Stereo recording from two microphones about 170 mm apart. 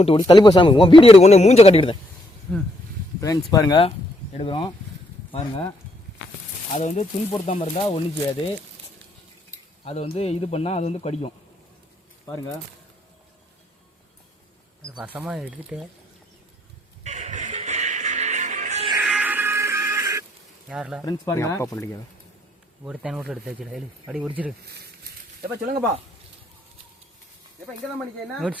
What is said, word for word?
ஓடி தள்ளி போசாம உன் வீடியோ எடுக்க ஒன்று மூஞ்ச காட்டிக்கிட்டேன். ஃப்ரெண்ட்ஸ் பாருங்க எடுக்கிறோம் பாருங்க. அதை வந்து துன்புறுத்தாமல் இருந்தால் ஒன்றும் செய்யாது. அதை வந்து இது பண்ணால் அது வந்து கடிக்கும் பாருங்க. அது வசமாக எடுத்துட்டேன். யாரில் ஃப்ரெண்ட்ஸ் பாருங்க அப்பா பண்ணிக்க ஒரு தேன் ஓட்டு எடுத்தாச்சு அடி ஒடிச்சிரு. எப்போ சொல்லுங்கப்பா எப்போ இங்கே தான் பண்ணிக்க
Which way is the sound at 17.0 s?
45° right (ahead or behind).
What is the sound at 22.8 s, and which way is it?
Speech, 5° right (ahead or behind).